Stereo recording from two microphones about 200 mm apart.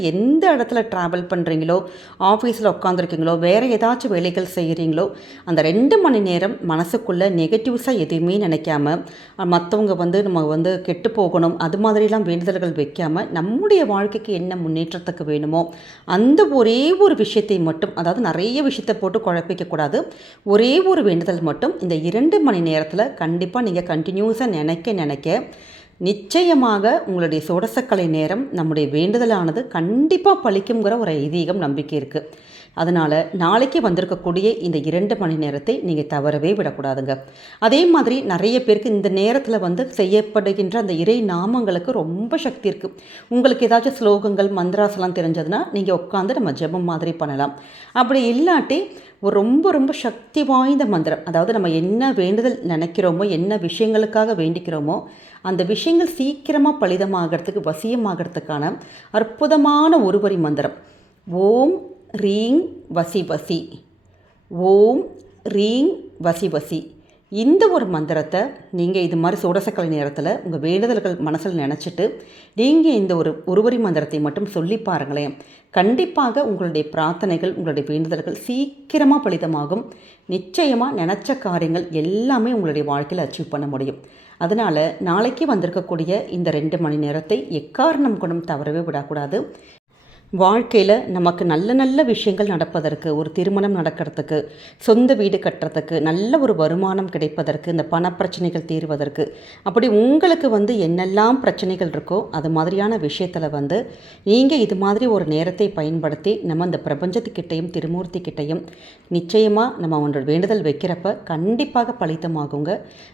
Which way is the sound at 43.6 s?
5° left (ahead or behind).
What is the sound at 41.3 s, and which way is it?
Speech, 30° left (ahead or behind).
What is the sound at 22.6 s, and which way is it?
A woman's voice, 5° left (ahead or behind).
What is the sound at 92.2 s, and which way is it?
Speech, 30° left (ahead or behind).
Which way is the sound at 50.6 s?
5° left (ahead or behind).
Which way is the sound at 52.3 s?
5° left (ahead or behind).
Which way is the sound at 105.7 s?
25° left (ahead or behind).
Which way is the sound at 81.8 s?
5° left (ahead or behind).